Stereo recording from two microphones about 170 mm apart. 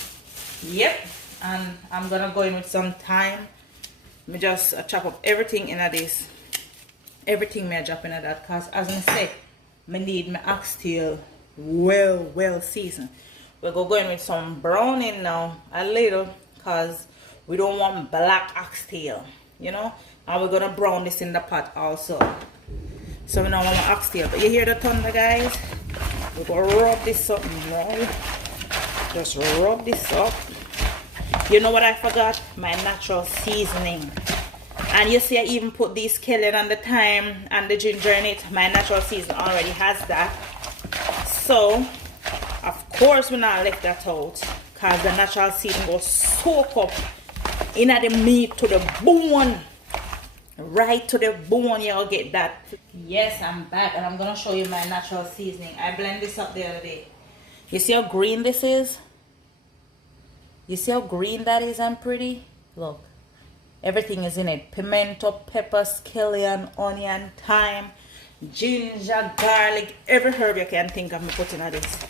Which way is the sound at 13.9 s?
30° left (ahead or behind).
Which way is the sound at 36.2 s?
50° left (ahead or behind).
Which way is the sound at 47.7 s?
50° left (ahead or behind).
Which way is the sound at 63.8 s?
20° left (ahead or behind).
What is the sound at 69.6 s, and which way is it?
Speech, 75° left (ahead or behind).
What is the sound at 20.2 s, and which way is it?
Speech, 40° left (ahead or behind).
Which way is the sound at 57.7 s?
50° left (ahead or behind).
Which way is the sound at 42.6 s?
50° left (ahead or behind).